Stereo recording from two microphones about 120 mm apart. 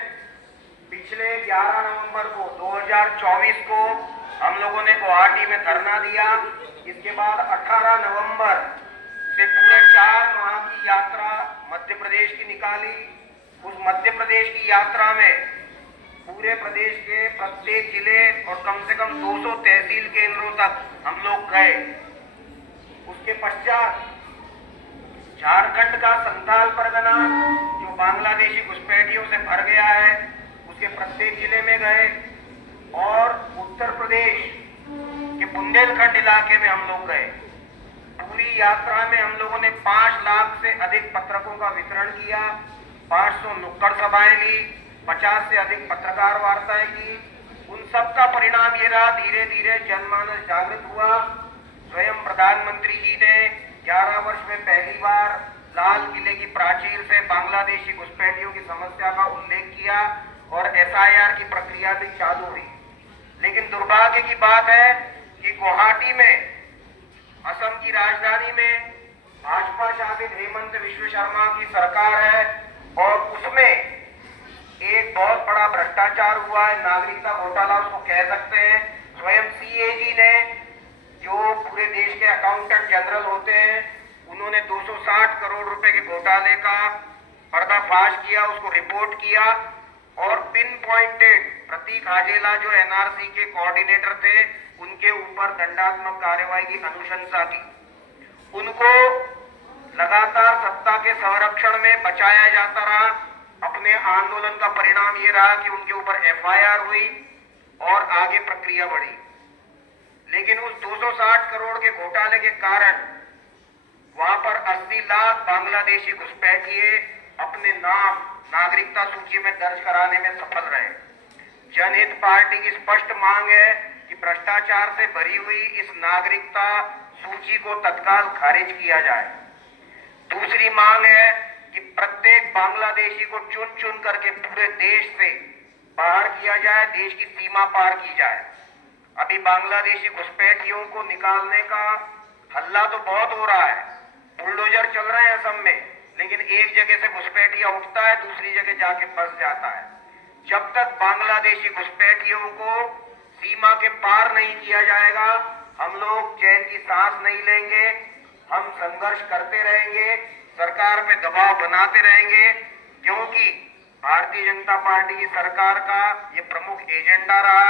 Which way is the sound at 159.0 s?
30° right (ahead or behind).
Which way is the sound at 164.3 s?
25° right (ahead or behind).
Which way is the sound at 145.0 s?
30° right (ahead or behind).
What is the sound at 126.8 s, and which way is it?
A man's voice, 25° right (ahead or behind).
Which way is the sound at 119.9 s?
20° right (ahead or behind).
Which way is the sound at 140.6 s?
25° right (ahead or behind).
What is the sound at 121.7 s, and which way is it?
A man's voice, 25° right (ahead or behind).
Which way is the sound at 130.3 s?
25° right (ahead or behind).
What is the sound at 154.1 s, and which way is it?
Speech, 30° right (ahead or behind).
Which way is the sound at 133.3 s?
25° right (ahead or behind).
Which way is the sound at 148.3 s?
30° right (ahead or behind).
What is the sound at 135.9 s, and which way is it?
A man's voice, 25° right (ahead or behind).